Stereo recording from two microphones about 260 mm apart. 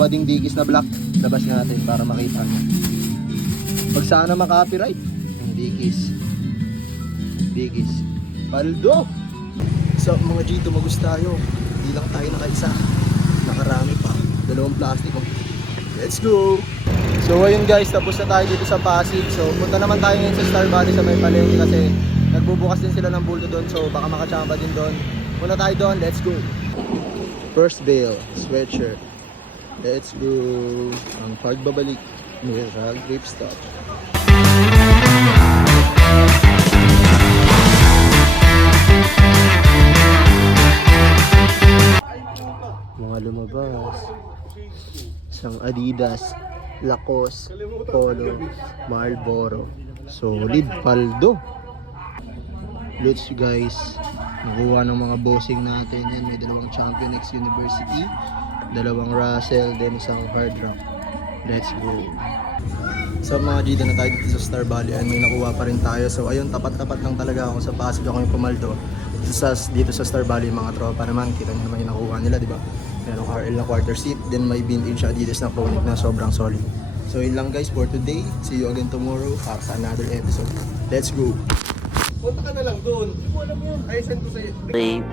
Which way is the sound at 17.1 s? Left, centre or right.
Centre.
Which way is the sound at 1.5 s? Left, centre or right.
Right.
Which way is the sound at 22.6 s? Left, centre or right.
Centre.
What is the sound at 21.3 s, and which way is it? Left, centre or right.
Vehicle, centre.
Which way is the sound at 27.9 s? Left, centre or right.
Centre.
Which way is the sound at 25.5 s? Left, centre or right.
Centre.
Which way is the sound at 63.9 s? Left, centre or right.
Centre.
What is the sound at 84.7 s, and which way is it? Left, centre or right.
Speech, centre.